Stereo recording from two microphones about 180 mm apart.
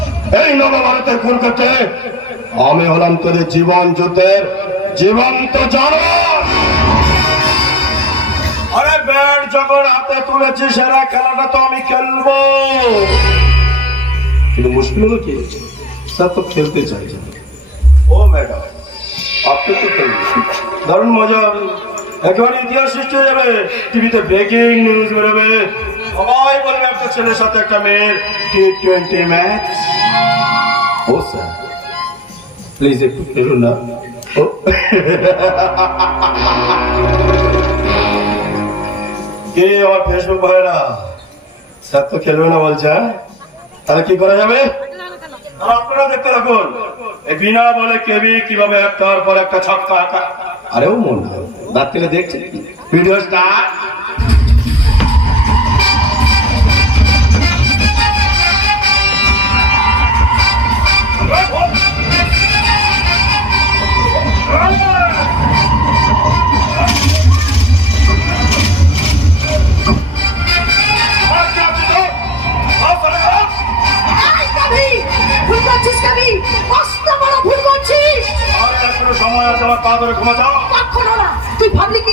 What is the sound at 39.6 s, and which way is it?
A man's voice, 35° left (ahead or behind).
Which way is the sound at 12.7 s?
30° left (ahead or behind).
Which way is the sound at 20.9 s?
35° left (ahead or behind).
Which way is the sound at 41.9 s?
35° left (ahead or behind).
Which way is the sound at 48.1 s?
35° left (ahead or behind).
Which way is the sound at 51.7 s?
35° left (ahead or behind).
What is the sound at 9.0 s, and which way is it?
A man's voice, 30° left (ahead or behind).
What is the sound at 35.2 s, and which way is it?
Music, 35° left (ahead or behind).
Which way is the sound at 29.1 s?
30° left (ahead or behind).